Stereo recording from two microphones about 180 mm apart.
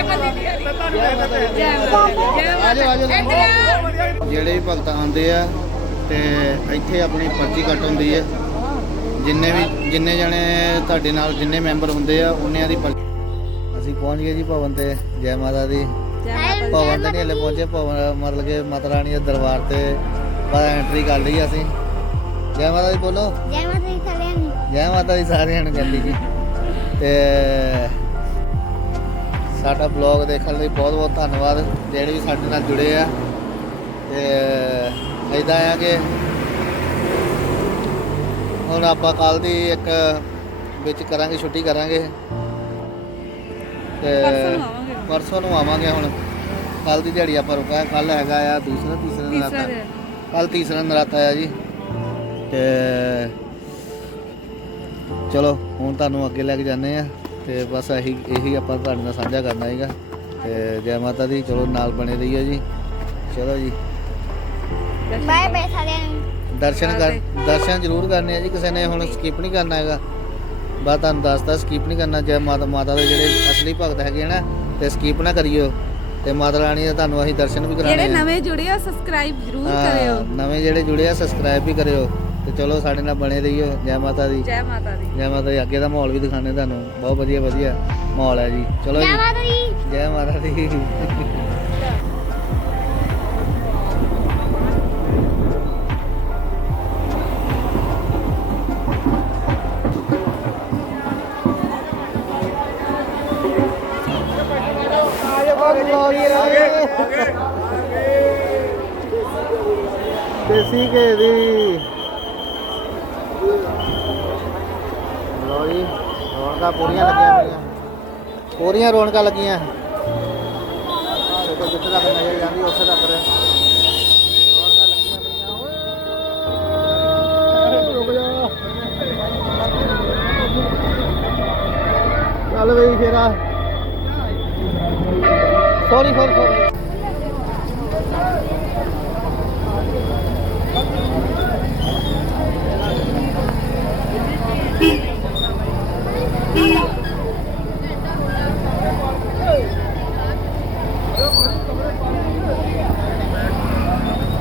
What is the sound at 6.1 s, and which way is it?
Speech, 60° right (ahead or behind).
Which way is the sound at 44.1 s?
30° left (ahead or behind).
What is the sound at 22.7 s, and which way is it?
Speech, 80° left.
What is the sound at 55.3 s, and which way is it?
Speech, 35° left (ahead or behind).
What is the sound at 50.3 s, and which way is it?
Speech, 35° left (ahead or behind).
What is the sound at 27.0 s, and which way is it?
Speech, 40° left (ahead or behind).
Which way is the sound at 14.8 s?
35° left (ahead or behind).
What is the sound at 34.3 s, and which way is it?
Speech, 35° left (ahead or behind).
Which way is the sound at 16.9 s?
35° left (ahead or behind).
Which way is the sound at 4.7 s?
25° right (ahead or behind).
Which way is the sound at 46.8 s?
35° left (ahead or behind).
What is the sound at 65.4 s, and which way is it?
A child's voice, 30° right (ahead or behind).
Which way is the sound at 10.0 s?
30° right (ahead or behind).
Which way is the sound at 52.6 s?
40° left (ahead or behind).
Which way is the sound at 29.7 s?
40° left (ahead or behind).